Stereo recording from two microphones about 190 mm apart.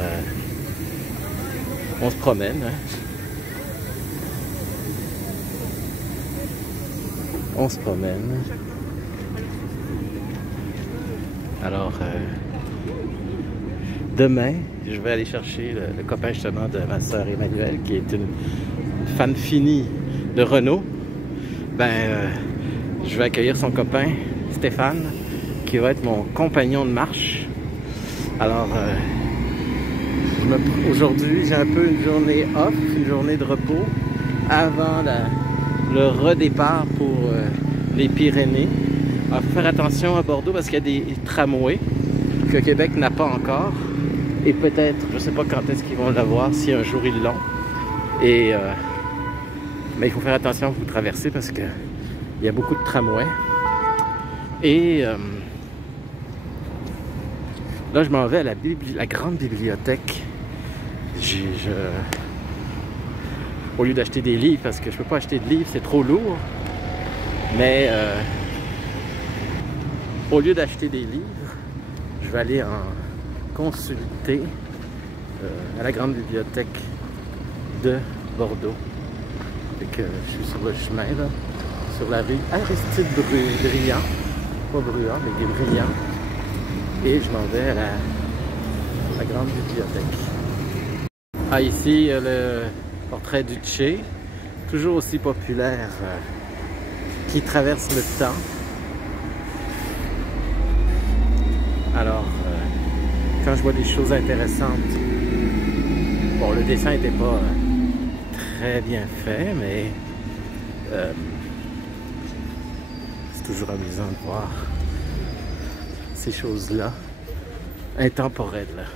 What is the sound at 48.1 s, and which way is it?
Speech, 10° right (ahead or behind).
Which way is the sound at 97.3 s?
15° right (ahead or behind).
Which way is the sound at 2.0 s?
Centre (ahead or behind).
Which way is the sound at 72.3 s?
15° right (ahead or behind).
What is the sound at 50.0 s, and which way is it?
Speech, 10° right (ahead or behind).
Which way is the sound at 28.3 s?
10° right (ahead or behind).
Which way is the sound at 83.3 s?
65° right (ahead or behind).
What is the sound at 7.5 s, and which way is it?
Speech, 15° left (ahead or behind).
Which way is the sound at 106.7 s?
10° right (ahead or behind).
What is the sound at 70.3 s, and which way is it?
Speech, 5° right (ahead or behind).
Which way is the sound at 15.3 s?
5° right (ahead or behind).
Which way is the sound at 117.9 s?
15° right (ahead or behind).